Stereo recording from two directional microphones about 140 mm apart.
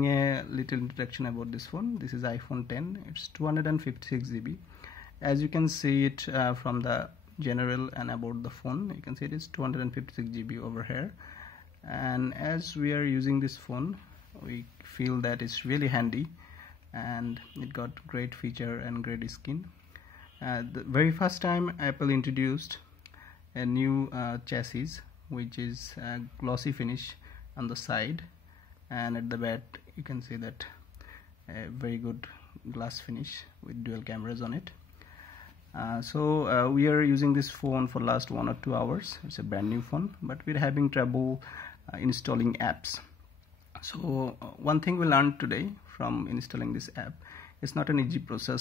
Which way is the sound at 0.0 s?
25° left (ahead or behind).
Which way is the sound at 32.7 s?
20° left (ahead or behind).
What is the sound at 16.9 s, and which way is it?
Speech, 25° left (ahead or behind).